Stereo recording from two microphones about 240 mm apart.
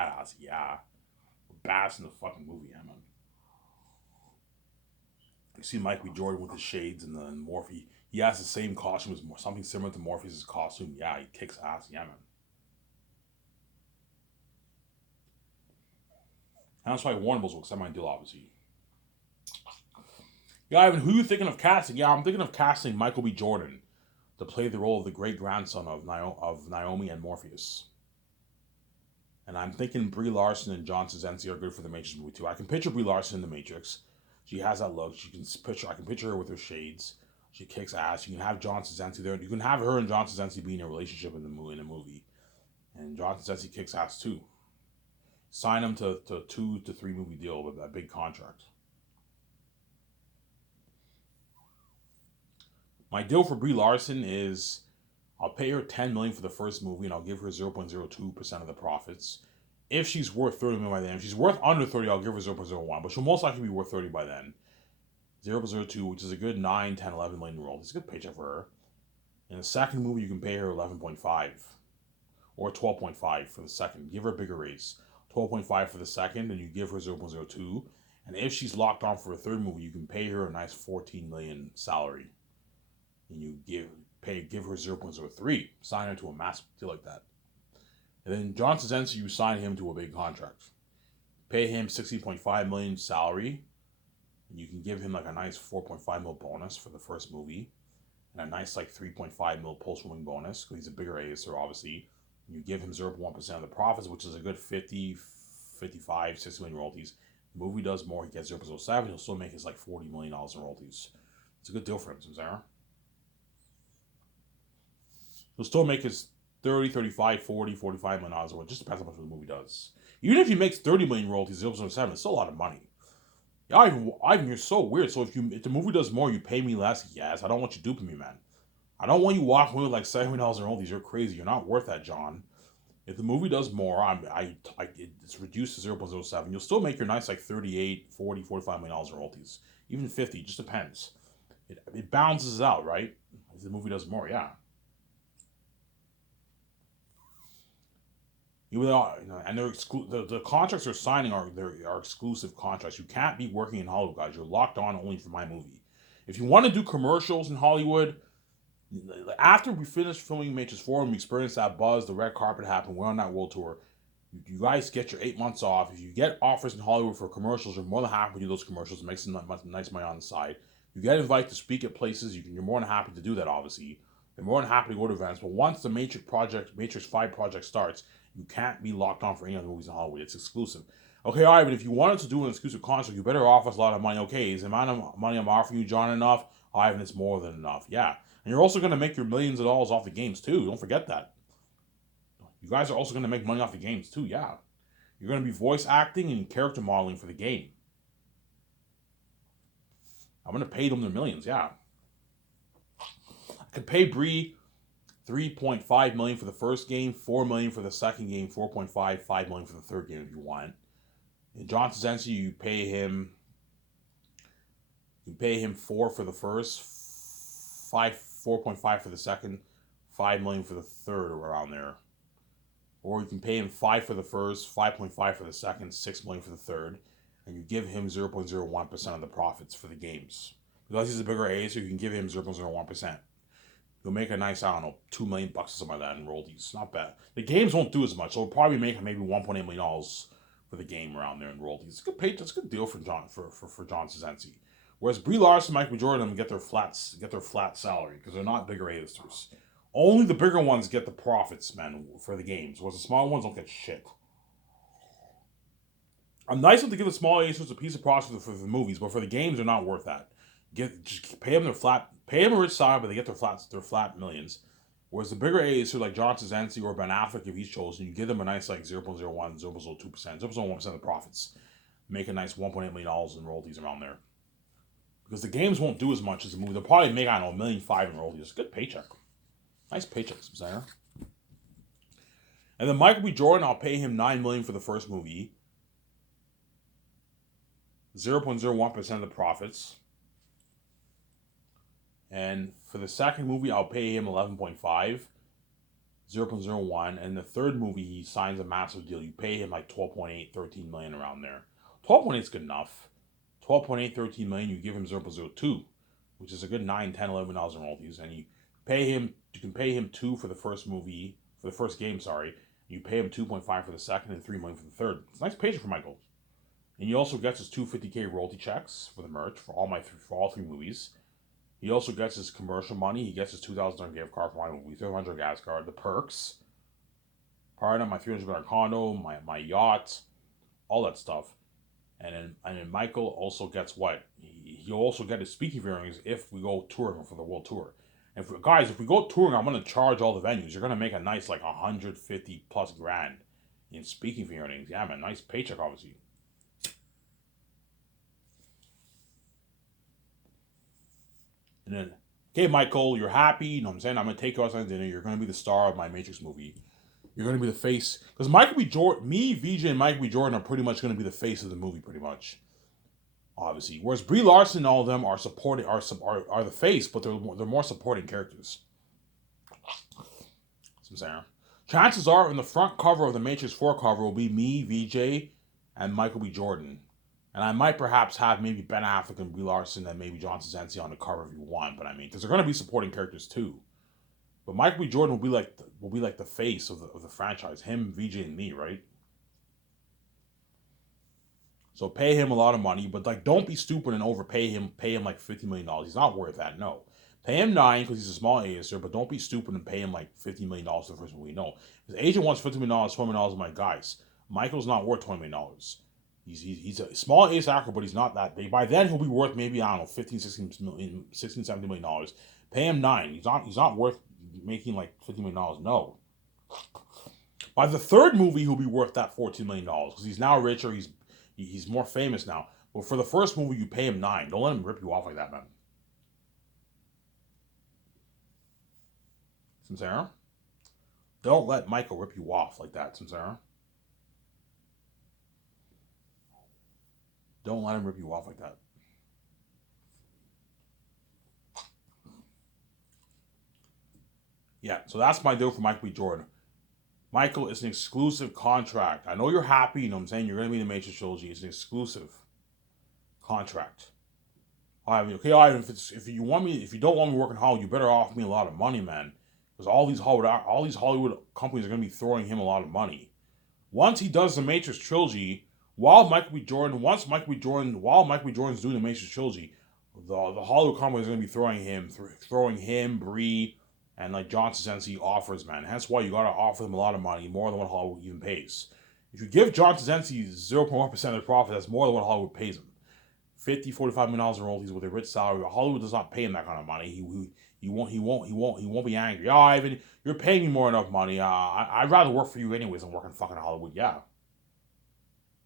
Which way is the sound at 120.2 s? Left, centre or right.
Right.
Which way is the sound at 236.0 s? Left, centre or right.
Right.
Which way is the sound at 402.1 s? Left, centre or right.
Right.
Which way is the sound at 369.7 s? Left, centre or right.
Right.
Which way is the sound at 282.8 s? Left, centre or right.
Right.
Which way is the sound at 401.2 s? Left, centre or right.
Right.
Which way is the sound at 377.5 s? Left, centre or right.
Right.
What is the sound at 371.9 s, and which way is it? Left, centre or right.
Speech, right.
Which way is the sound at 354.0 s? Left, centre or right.
Right.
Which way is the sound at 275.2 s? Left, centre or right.
Right.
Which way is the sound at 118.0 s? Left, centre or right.
Right.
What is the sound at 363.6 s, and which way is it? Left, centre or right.
Speech, right.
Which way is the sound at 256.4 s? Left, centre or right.
Right.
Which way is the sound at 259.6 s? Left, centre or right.
Right.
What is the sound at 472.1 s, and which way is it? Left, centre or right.
Speech, right.